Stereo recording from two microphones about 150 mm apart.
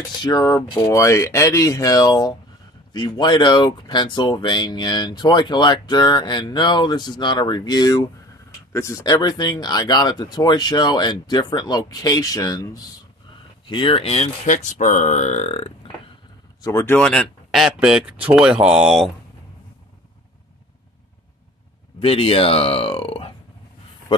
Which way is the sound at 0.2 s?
25° left (ahead or behind).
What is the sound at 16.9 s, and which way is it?
Speech, 5° left (ahead or behind).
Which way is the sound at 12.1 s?
25° left (ahead or behind).